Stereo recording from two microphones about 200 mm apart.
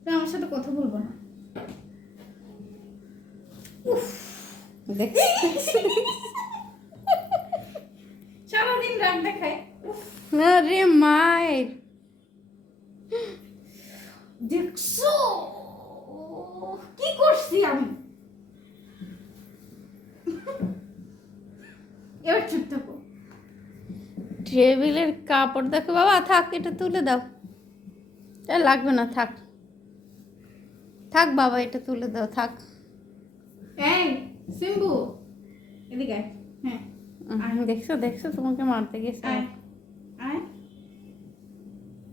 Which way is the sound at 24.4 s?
Centre (ahead or behind).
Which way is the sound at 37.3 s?
10° left (ahead or behind).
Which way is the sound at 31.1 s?
Centre (ahead or behind).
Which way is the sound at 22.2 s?
15° right (ahead or behind).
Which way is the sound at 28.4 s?
Centre (ahead or behind).